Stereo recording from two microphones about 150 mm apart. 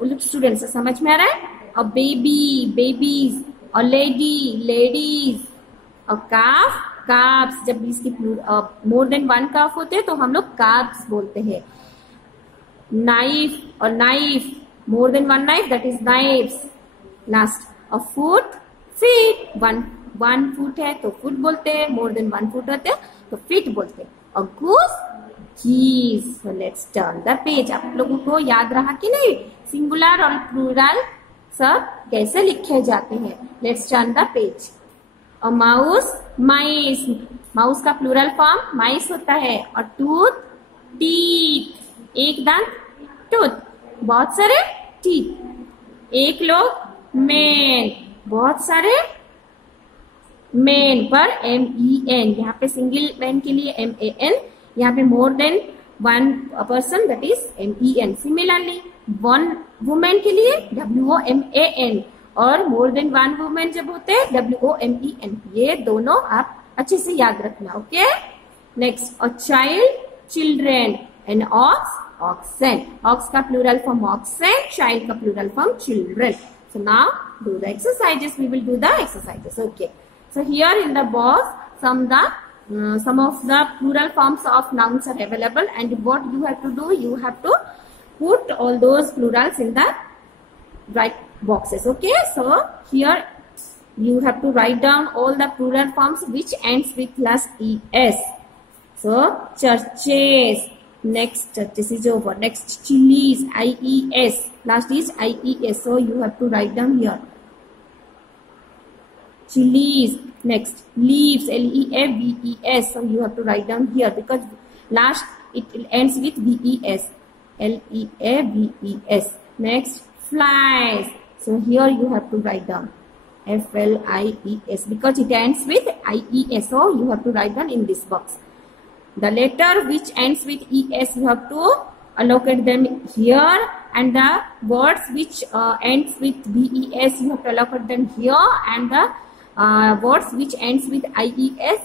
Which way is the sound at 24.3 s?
35° right (ahead or behind).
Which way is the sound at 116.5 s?
40° right (ahead or behind).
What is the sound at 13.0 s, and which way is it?
A woman's voice, 30° right (ahead or behind).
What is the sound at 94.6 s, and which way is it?
A woman's voice, 40° right (ahead or behind).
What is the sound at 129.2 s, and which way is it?
A woman's voice, 40° right (ahead or behind).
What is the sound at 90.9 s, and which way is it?
A woman's voice, 35° right (ahead or behind).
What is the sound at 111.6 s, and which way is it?
Speech, 40° right (ahead or behind).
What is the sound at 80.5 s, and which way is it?
A woman's voice, 35° right (ahead or behind).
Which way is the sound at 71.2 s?
40° right (ahead or behind).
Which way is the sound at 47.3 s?
35° right (ahead or behind).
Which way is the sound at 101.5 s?
50° right (ahead or behind).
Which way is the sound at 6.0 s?
35° right (ahead or behind).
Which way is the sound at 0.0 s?
35° right (ahead or behind).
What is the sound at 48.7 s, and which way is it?
A woman's voice, 35° right (ahead or behind).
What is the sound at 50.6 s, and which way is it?
A woman's voice, 30° right (ahead or behind).